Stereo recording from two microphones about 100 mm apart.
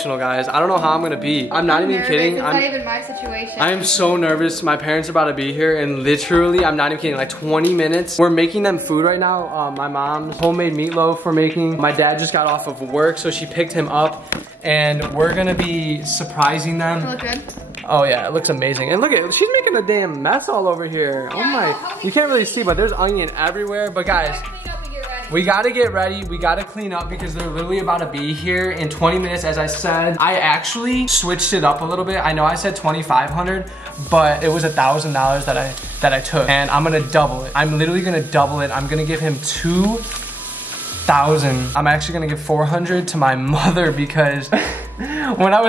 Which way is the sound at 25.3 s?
15° right (ahead or behind).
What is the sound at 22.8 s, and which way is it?
Speech, 30° right (ahead or behind).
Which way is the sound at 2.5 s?
20° right (ahead or behind).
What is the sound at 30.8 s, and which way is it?
Speech, centre (ahead or behind).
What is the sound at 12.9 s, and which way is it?
Speech, 10° right (ahead or behind).